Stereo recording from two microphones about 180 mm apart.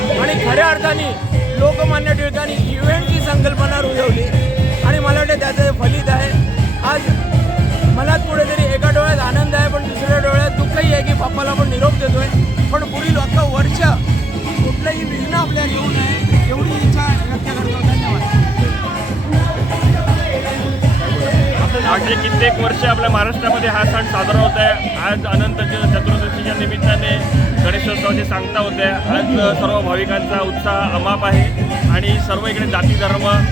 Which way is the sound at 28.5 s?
Centre (ahead or behind).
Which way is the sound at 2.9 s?
10° right (ahead or behind).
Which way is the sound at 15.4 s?
30° left (ahead or behind).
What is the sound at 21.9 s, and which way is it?
Speech, centre (ahead or behind).